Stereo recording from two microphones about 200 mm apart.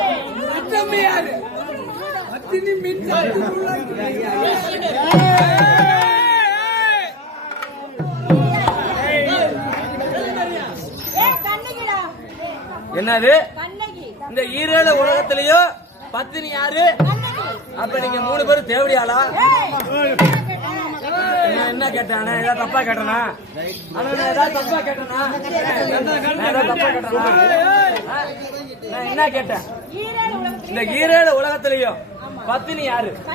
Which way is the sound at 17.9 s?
15° left (ahead or behind).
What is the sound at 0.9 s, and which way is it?
Speech, 55° right (ahead or behind).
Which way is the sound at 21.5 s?
15° left (ahead or behind).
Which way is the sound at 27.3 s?
50° left (ahead or behind).